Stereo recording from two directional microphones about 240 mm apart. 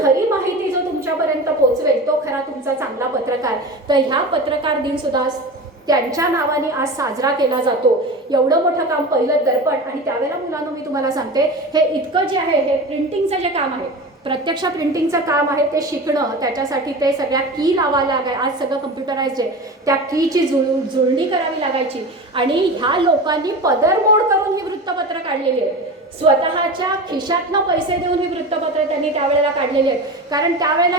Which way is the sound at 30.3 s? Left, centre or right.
Centre.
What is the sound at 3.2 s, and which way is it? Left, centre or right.
A woman's voice, centre.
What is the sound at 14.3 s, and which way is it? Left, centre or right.
A woman's voice, centre.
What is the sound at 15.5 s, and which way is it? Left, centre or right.
A woman's voice, centre.